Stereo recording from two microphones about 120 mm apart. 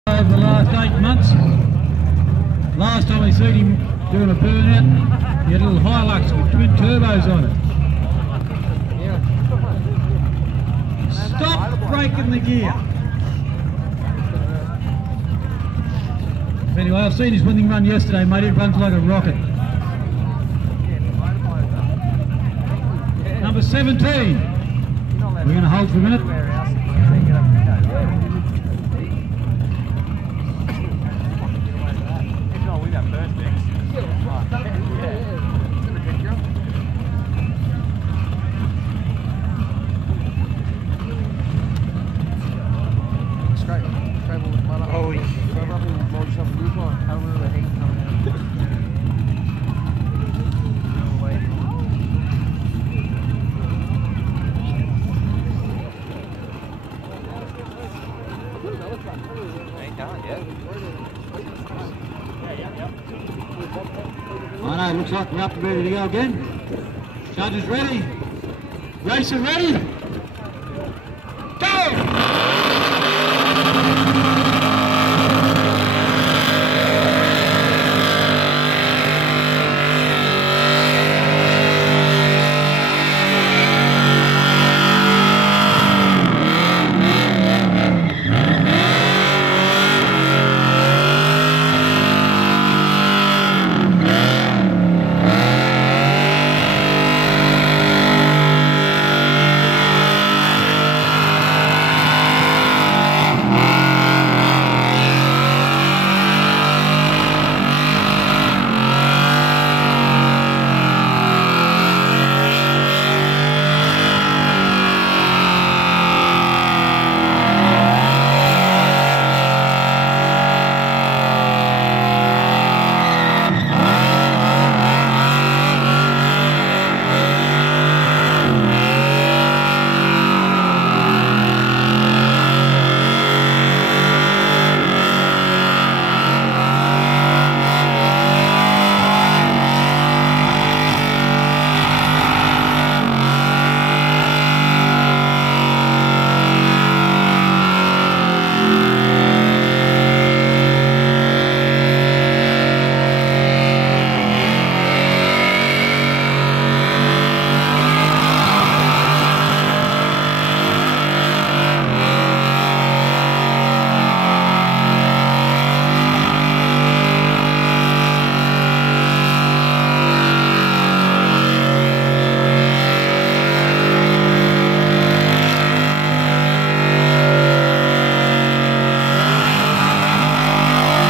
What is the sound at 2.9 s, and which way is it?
A man's voice, 15° right (ahead or behind).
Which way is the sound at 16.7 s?
10° right (ahead or behind).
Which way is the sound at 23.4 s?
15° right (ahead or behind).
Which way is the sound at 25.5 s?
15° right (ahead or behind).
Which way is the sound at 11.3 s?
15° right (ahead or behind).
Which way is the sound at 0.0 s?
10° right (ahead or behind).